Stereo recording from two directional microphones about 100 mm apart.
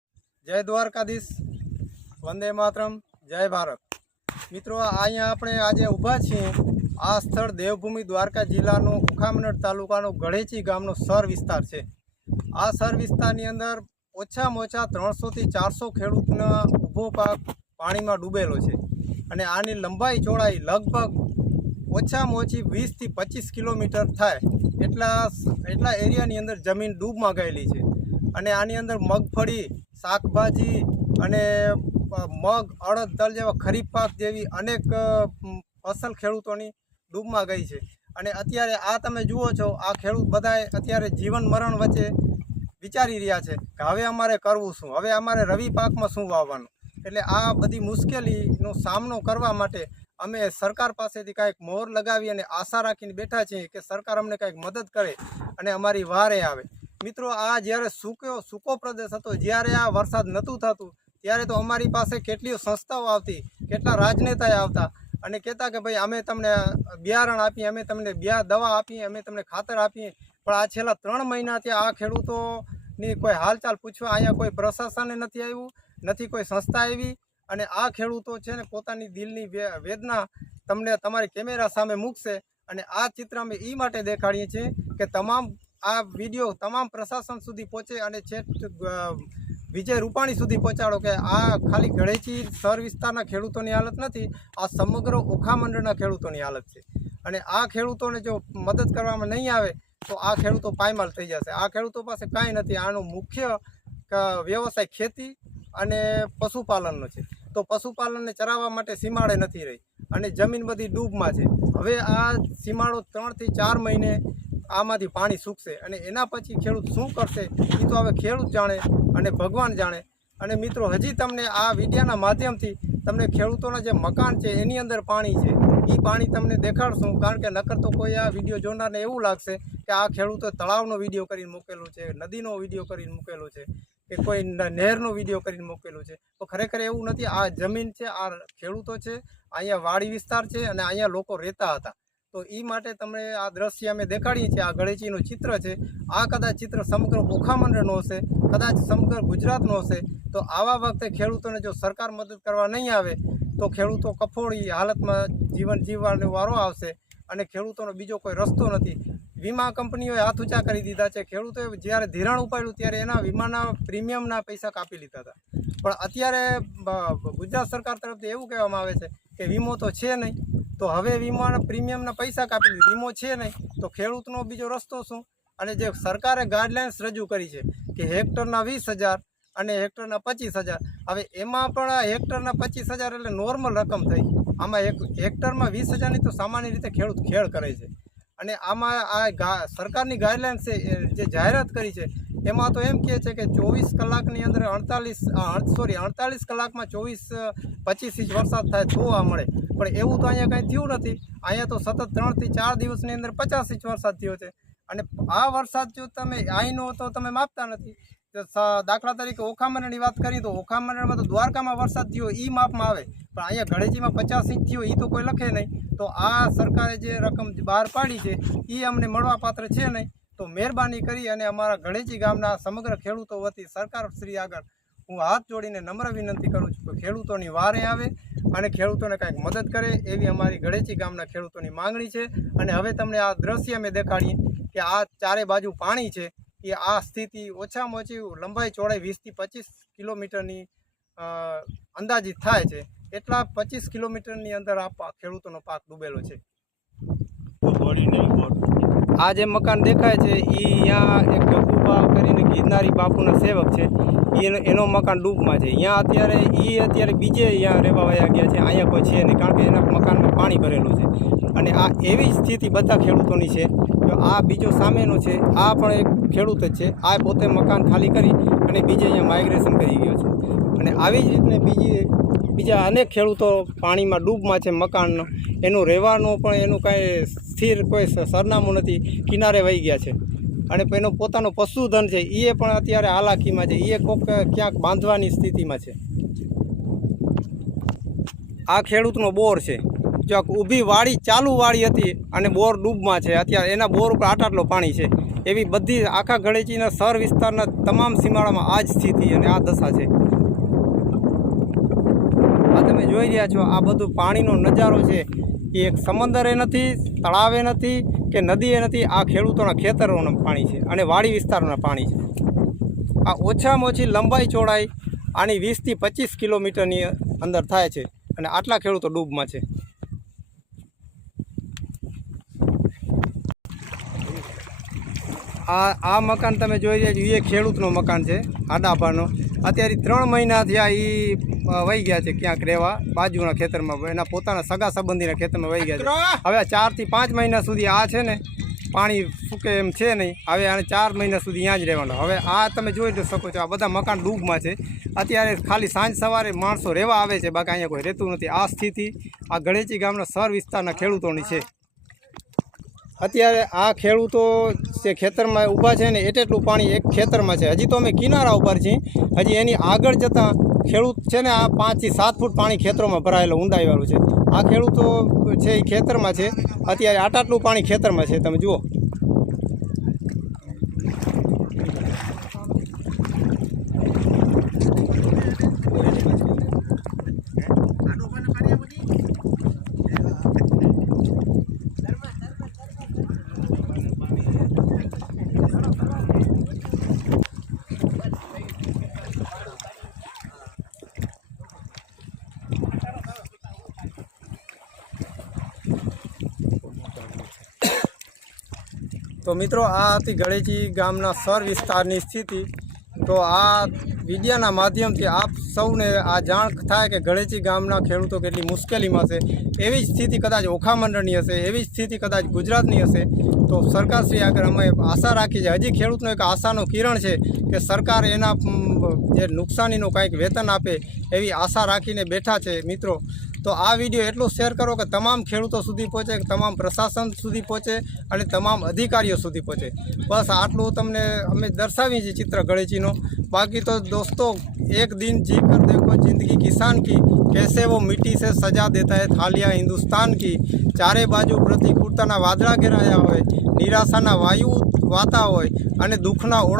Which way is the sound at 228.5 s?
15° left (ahead or behind).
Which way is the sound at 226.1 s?
10° left (ahead or behind).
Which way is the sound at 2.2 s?
15° left (ahead or behind).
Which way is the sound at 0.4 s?
15° left (ahead or behind).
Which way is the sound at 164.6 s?
5° left (ahead or behind).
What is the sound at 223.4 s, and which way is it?
Speech, 40° left (ahead or behind).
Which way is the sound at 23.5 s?
10° left (ahead or behind).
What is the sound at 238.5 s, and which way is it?
Speech, 45° left (ahead or behind).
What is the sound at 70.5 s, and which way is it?
Speech, 15° left (ahead or behind).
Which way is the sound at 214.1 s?
50° left (ahead or behind).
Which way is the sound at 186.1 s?
10° left (ahead or behind).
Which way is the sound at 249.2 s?
35° left (ahead or behind).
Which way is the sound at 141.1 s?
15° left (ahead or behind).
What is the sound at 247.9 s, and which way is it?
Speech, 90° left.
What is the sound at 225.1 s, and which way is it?
Speech, 30° left (ahead or behind).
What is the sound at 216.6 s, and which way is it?
Speech, 55° left (ahead or behind).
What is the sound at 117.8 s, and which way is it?
Speech, 15° left (ahead or behind).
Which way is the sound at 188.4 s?
10° left (ahead or behind).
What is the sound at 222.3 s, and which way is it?
Speech, 10° left (ahead or behind).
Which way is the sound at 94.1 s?
10° left (ahead or behind).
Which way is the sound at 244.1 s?
15° left (ahead or behind).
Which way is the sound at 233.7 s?
45° left (ahead or behind).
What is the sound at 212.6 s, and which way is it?
Speech, 50° left (ahead or behind).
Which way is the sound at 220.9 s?
45° left (ahead or behind).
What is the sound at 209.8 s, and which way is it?
Speech, 50° left (ahead or behind).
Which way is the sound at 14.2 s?
10° left (ahead or behind).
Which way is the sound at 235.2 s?
45° left (ahead or behind).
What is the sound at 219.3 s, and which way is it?
Speech, 15° left (ahead or behind).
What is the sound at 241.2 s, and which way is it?
Speech, 50° left (ahead or behind).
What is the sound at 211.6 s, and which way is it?
Speech, 10° left (ahead or behind).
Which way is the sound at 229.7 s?
50° left (ahead or behind).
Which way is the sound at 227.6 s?
50° left (ahead or behind).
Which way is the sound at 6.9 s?
15° left (ahead or behind).